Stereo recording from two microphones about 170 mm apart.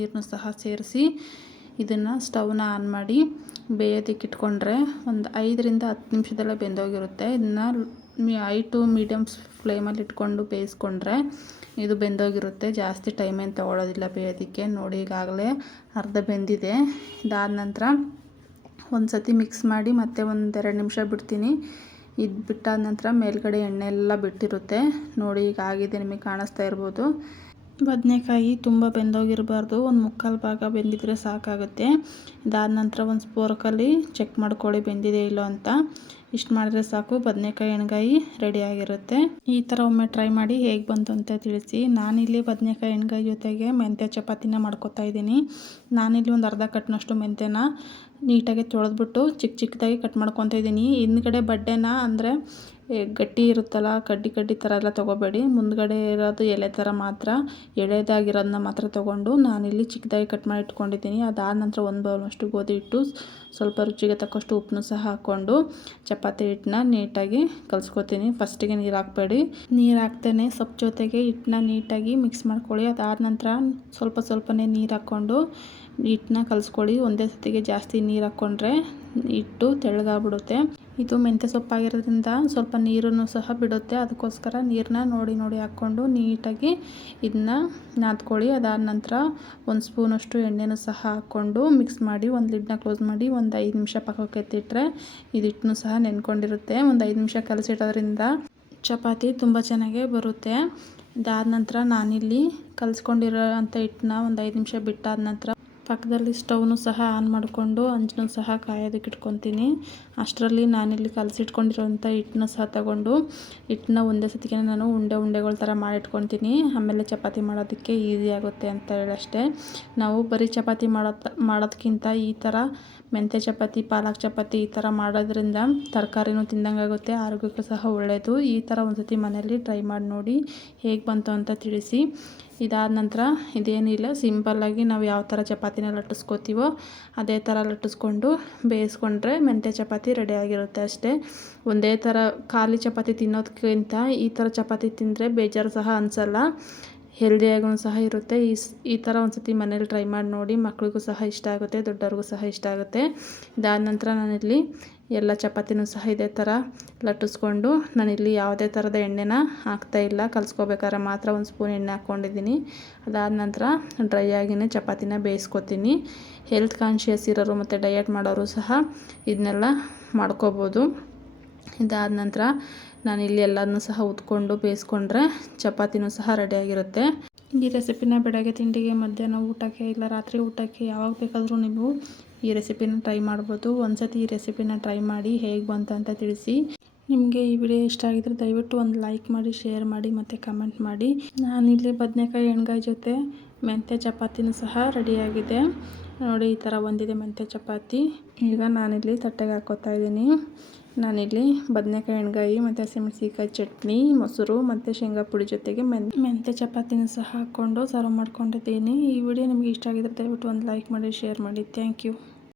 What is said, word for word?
ನೀರನ್ನು ಸಹ ಸೇರಿಸಿ ಇದನ್ನು ಸ್ಟವ್ನ ಆನ್ ಮಾಡಿ ಬೇಯೋದಕ್ಕೆ ಇಟ್ಕೊಂಡ್ರೆ ಒಂದು ಐದರಿಂದ ಹತ್ತು ನಿಮಿಷದಲ್ಲೇ ಬೆಂದೋಗಿರುತ್ತೆ. ಇದನ್ನು ಐ ಟು ಮೀಡಿಯಮ್ ಫ್ಲೇಮಲ್ಲಿ ಇಟ್ಕೊಂಡು ಬೇಯಿಸ್ಕೊಂಡ್ರೆ ಇದು ಬೆಂದೋಗಿರುತ್ತೆ. ಜಾಸ್ತಿ ಟೈಮ್ ಏನು ತೊಗೊಳೋದಿಲ್ಲ ಬೇಯೋದಕ್ಕೆ. ನೋಡಿ ಈಗಾಗಲೇ ಅರ್ಧ ಬೆಂದಿದೆ. ಇದಾದ ನಂತರ ಒಂದು ಸತಿ ಮಿಕ್ಸ್ ಮಾಡಿ ಮತ್ತೆ ಒಂದೆರಡು ನಿಮಿಷ ಬಿಡ್ತೀನಿ. ಇದು ಬಿಟ್ಟಾದ ನಂತರ ಮೇಲ್ಗಡೆ ಎಣ್ಣೆ ಎಲ್ಲ ಬಿಟ್ಟಿರುತ್ತೆ. ನೋಡಿ ಈಗ ಆಗಿದೆ, ನಿಮಗೆ ಕಾಣಿಸ್ತಾ ಇರ್ಬೋದು. ಬದನೆಕಾಯಿ ತುಂಬ ಬೆಂದೋಗಿರಬಾರ್ದು, ಒಂದು ಮುಕ್ಕಾಲು ಭಾಗ ಬೆಂದಿದ್ರೆ ಸಾಕಾಗುತ್ತೆ. ಇದಾದ ನಂತರ ಒಂದು ಸ್ಪೋರ್ಕಲ್ಲಿ ಚೆಕ್ ಮಾಡ್ಕೊಳ್ಳಿ ಬೆಂದಿದೆ ಇಲ್ಲೋ ಅಂತ. ಇಷ್ಟು ಮಾಡಿದ್ರೆ ಸಾಕು, ಬದನೆಕಾಯಿ ಎಣ್ಗಾಯಿ ರೆಡಿಯಾಗಿರುತ್ತೆ. ಈ ಥರ ಒಮ್ಮೆ ಟ್ರೈ ಮಾಡಿ ಹೇಗೆ ಬಂತು ಅಂತ ತಿಳಿಸಿ. ನಾನಿಲ್ಲಿ ಬದನೆಕಾಯಿ ಎಣ್ಗಾಯಿ ಜೊತೆಗೆ ಮೆಂತ್ಯ ಚಪಾತಿನ ಮಾಡ್ಕೊತಾ ಇದ್ದೀನಿ. ನಾನಿಲ್ಲಿ ಒಂದು ಅರ್ಧ ಕಟ್ನಷ್ಟು ಮೆಂತ್ಯನ ನೀಟಾಗಿ ತೊಳೆದ್ಬಿಟ್ಟು ಚಿಕ್ಕ ಚಿಕ್ಕದಾಗಿ ಕಟ್ ಮಾಡ್ಕೊತಾ ಇದ್ದೀನಿ. ಹಿಂದ್ಗಡೆ ಬಡ್ಡೆನ ಅಂದರೆ ಗಟ್ಟಿ ಇರುತ್ತಲ್ಲ, ಕಡ್ಡಿ ಕಡ್ಡಿ ಥರ ಎಲ್ಲ ತೊಗೋಬೇಡಿ. ಮುಂದ್ಗಡೆ ಇರೋದು ಎಲೆ ಥರ ಮಾತ್ರ, ಎಳೆದಾಗಿರೋದನ್ನ ಮಾತ್ರ ತೊಗೊಂಡು ನಾನಿಲ್ಲಿ ಚಿಕ್ಕದಾಗಿ ಕಟ್ ಮಾಡಿ ಇಟ್ಕೊಂಡಿದ್ದೀನಿ. ಅದಾದ ನಂತರ ಒಂದು ಬೌಲಷ್ಟು ಗೋಧಿ ಹಿಟ್ಟು, ಸ್ವಲ್ಪ ರುಚಿಗೆ ತಕ್ಕಷ್ಟು ಉಪ್ಪನ್ನು ಸಹ ಹಾಕ್ಕೊಂಡು ಚಪಾತಿ ಹಿಟ್ಟನ್ನ ನೀಟಾಗಿ ಕಲಿಸ್ಕೊತೀನಿ. ಫಸ್ಟಿಗೆ ನೀರು ಹಾಕಬೇಡಿ, ನೀರು ಹಾಕ್ತೇನೆ ಸೊಪ್ಪು ಜೊತೆಗೆ ಹಿಟ್ಟನ್ನ ನೀಟಾಗಿ ಮಿಕ್ಸ್ ಮಾಡ್ಕೊಳ್ಳಿ. ಅದಾದ ನಂತರ ಸ್ವಲ್ಪ ಸ್ವಲ್ಪನೇ ನೀರು ಹಾಕ್ಕೊಂಡು ಹಿಟ್ಟನ್ನ ಕಲಿಸ್ಕೊಳ್ಳಿ. ಒಂದೇ ಸತಿಗೆ ಜಾಸ್ತಿ ನೀರು ಹಾಕ್ಕೊಂಡ್ರೆ ಹಿಟ್ಟು ತೆಳ್ಳಗಾಗ್ಬಿಡುತ್ತೆ. ಇದು ಮೆಂತ್ಯ ಸೊಪ್ಪಾಗಿರೋದ್ರಿಂದ ಸ್ವಲ್ಪ ನೀರನ್ನು ಸಹ ಬಿಡುತ್ತೆ. ಅದಕ್ಕೋಸ್ಕರ ನೀರನ್ನ ನೋಡಿ ನೋಡಿ ಹಾಕ್ಕೊಂಡು ನೀಟಾಗಿ ಇದನ್ನ ನಾದ್ಕೊಳ್ಳಿ. ಅದಾದ ನಂತರ ಒಂದು ಸ್ಪೂನಷ್ಟು ಎಣ್ಣೆನೂ ಸಹ ಹಾಕ್ಕೊಂಡು ಮಿಕ್ಸ್ ಮಾಡಿ ಒಂದು ಲಿಡ್ನ ಕ್ಲೋಸ್ ಮಾಡಿ ಒಂದು ಐದು ನಿಮಿಷ ಪಕ್ಕಕ್ಕೆ ಎತ್ತಿಟ್ರೆ ಇದು ಹಿಟ್ಟನ್ನು ಸಹ ನೆನ್ಕೊಂಡಿರುತ್ತೆ. ಒಂದು ಐದು ನಿಮಿಷ ಕಲಸಿಡೋದ್ರಿಂದ ಚಪಾತಿ ತುಂಬ ಚೆನ್ನಾಗೇ ಬರುತ್ತೆ. ಇದಾದ ನಂತರ ನಾನಿಲ್ಲಿ ಕಲಿಸ್ಕೊಂಡಿರೋ ಅಂಥ ಹಿಟ್ಟನ್ನ ಒಂದು ಐದು ನಿಮಿಷ ಬಿಟ್ಟಾದ ನಂತರ ಪಕ್ಕದಲ್ಲಿ ಸ್ಟವ್ನು ಸಹ ಆನ್ ಮಾಡಿಕೊಂಡು ಹಂಚನ್ನು ಸಹ ಕಾಯೋದಕ್ಕೆ ಇಟ್ಕೊತೀನಿ. ಅಷ್ಟರಲ್ಲಿ ನಾನಿಲ್ಲಿ ಕಲಸಿಟ್ಕೊಂಡಿರೋಂಥ ಹಿಟ್ಟನ್ನ ಸಹ ತಗೊಂಡು ಹಿಟ್ಟನ್ನ ಒಂದೇ ಸತಿಗೆ ನಾನು ಉಂಡೆ ಉಂಡೆಗಳ ಥರ ಮಾಡಿಟ್ಕೊತೀನಿ. ಆಮೇಲೆ ಚಪಾತಿ ಮಾಡೋದಕ್ಕೆ ಈಸಿ ಆಗುತ್ತೆ ಅಂತ ಹೇಳಷ್ಟೇ. ನಾವು ಬರೀ ಚಪಾತಿ ಮಾಡೋದು ಮಾಡೋದಕ್ಕಿಂತ ಈ ಥರ ಮೆಂತ್ಯ ಚಪಾತಿ, ಪಾಲಕ್ ಚಪಾತಿ ಈ ಥರ ಮಾಡೋದ್ರಿಂದ ತರಕಾರಿನೂ ತಿಂದಂಗಾಗುತ್ತೆ, ಆರೋಗ್ಯಕ್ಕೂ ಸಹ ಒಳ್ಳೆಯದು. ಈ ಥರ ಒಂದು ಸತಿ ಮನೆಯಲ್ಲಿ ಟ್ರೈ ಮಾಡಿ ನೋಡಿ ಹೇಗೆ ಬಂತು ಅಂತ ತಿಳಿಸಿ. ಇದಾದ ನಂತರ ಇದೇನಿಲ್ಲ, ಸಿಂಪಲ್ಲಾಗಿ ನಾವು ಯಾವ ಥರ ಚಪಾತಿನ ಲಟ್ಟಿಸ್ಕೋತೀವೋ ಅದೇ ಥರ ಲಟ್ಟಿಸ್ಕೊಂಡು ಬೇಯಿಸ್ಕೊಂಡ್ರೆ ಮೆಂತ್ಯ ಚಪಾತಿ ರೆಡಿಯಾಗಿರುತ್ತೆ ಅಷ್ಟೇ. ಒಂದೇ ಥರ ಖಾಲಿ ಚಪಾತಿ ತಿನ್ನೋದಕ್ಕಿಂತ ಈ ಥರ ಚಪಾತಿ ತಿಂದರೆ ಬೇಜಾರು ಸಹ ಅನಿಸಲ್ಲ, ಹೆಲ್ದಿಯಾಗೂ ಸಹ ಇರುತ್ತೆ. ಈ ಈ ಥರ ಒಂದು ಸತಿ ಮನೇಲಿ ಟ್ರೈ ಮಾಡಿ ನೋಡಿ, ಮಕ್ಳಿಗೂ ಸಹ ಇಷ್ಟ ಆಗುತ್ತೆ, ದೊಡ್ಡವ್ರಿಗೂ ಸಹ ಇಷ್ಟ ಆಗುತ್ತೆ. ಇದಾದ ನಂತರ ನಾನಿಲ್ಲಿ ಎಲ್ಲ ಚಪಾತಿನೂ ಸಹ ಇದೇ ಥರ ಲಟ್ಟಿಸ್ಕೊಂಡು ನಾನಿಲ್ಲಿ ಯಾವುದೇ ಥರದ ಎಣ್ಣೆನ ಹಾಕ್ತಾಯಿಲ್ಲ, ಕಲಿಸ್ಕೋಬೇಕಾದ್ರೆ ಮಾತ್ರ ಒಂದು ಸ್ಪೂನ್ ಎಣ್ಣೆ ಹಾಕ್ಕೊಂಡಿದ್ದೀನಿ. ಅದಾದ ನಂತರ ಡ್ರೈ ಆಗಿನೇ ಚಪಾತಿನ ಬೇಯಿಸ್ಕೊತೀನಿ. ಹೆಲ್ತ್ ಕಾನ್ಷಿಯಸ್ ಇರೋರು ಮತ್ತು ಡಯಟ್ ಮಾಡೋರು ಸಹ ಇದನ್ನೆಲ್ಲ ಮಾಡ್ಕೋಬೋದು. ಇದಾದ ನಂತರ ನಾನಿಲ್ಲಿ ಎಲ್ಲನೂ ಸಹ ಉತ್ಕೊಂಡು ಬೇಯಿಸ್ಕೊಂಡ್ರೆ ಚಪಾತಿನೂ ಸಹ ರೆಡಿಯಾಗಿರುತ್ತೆ. ಈ ರೆಸಿಪಿನ ಬೆಳಗ್ಗೆ ತಿಂಡಿಗೆ, ಮಧ್ಯಾಹ್ನ ಊಟಕ್ಕೆ ಇಲ್ಲ ರಾತ್ರಿ ಊಟಕ್ಕೆ ಯಾವಾಗ ಬೇಕಾದರೂ ನೀವು ಈ ರೆಸಿಪಿನ ಟ್ರೈ ಮಾಡ್ಬೋದು. ಒಂದು ಸತಿ ಈ ರೆಸಿಪಿನ ಟ್ರೈ ಮಾಡಿ ಹೇಗೆ ಬಂತು ಅಂತ ತಿಳಿಸಿ. ನಿಮಗೆ ಈ ವಿಡಿಯೋ ಇಷ್ಟ ಆಗಿದ್ರೆ ದಯವಿಟ್ಟು ಒಂದು ಲೈಕ್ ಮಾಡಿ, ಶೇರ್ ಮಾಡಿ ಮತ್ತು ಕಮೆಂಟ್ ಮಾಡಿ. ನಾನಿಲ್ಲಿ ಬದನೆಕಾಯಿ ಎಣ್ಗಾಯಿ ಜೊತೆ ಮೆಂತ್ಯ ಚಪಾತಿನೂ ಸಹ ರೆಡಿಯಾಗಿದೆ. ನೋಡಿ ಈ ಥರ ಬಂದಿದೆ ಮೆಂತ್ಯ ಚಪಾತಿ. ಈಗ ನಾನಿಲ್ಲಿ ತಟ್ಟೆಗೆ ಹಾಕ್ಕೋತಾ ಇದ್ದೀನಿ. ನಾನಿಲ್ಲಿ ಬದನೆಕಾಯಿ ಎಣ್ಗಾಯಿ ಮತ್ತು ಹಸಿಮೆಣಸಿನಕಾಯಿ ಚಟ್ನಿ, ಮೊಸರು ಮತ್ತು ಶೇಂಗಾ ಪುಡಿ ಜೊತೆಗೆ ಮೆನ್ ಮೆಂತ್ಯ ಚಪಾತಿನೂ ಸಹ ಹಾಕ್ಕೊಂಡು ಸರ್ವ್ ಮಾಡ್ಕೊಂಡಿದ್ದೀನಿ. ಈ ವಿಡಿಯೋ ನಿಮಗೆ ಇಷ್ಟ ಆಗಿದ್ರೆ ದಯವಿಟ್ಟು ಒಂದು ಲೈಕ್ ಮಾಡಿ, ಶೇರ್ ಮಾಡಿ. Thank you.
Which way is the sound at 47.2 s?
35° left (ahead or behind).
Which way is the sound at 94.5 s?
30° left (ahead or behind).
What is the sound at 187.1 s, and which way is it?
A woman's voice, 50° left (ahead or behind).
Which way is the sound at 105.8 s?
45° left (ahead or behind).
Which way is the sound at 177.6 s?
45° left (ahead or behind).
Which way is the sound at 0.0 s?
25° left (ahead or behind).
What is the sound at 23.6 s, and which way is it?
A woman's voice, 20° left (ahead or behind).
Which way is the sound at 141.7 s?
25° left (ahead or behind).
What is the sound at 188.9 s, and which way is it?
A woman's voice, 45° left (ahead or behind).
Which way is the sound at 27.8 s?
40° left (ahead or behind).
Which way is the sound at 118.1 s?
35° left (ahead or behind).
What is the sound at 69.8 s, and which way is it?
A woman's voice, 45° left (ahead or behind).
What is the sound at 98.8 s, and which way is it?
A woman's voice, 40° left (ahead or behind).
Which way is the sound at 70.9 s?
40° left (ahead or behind).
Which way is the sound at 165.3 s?
20° left (ahead or behind).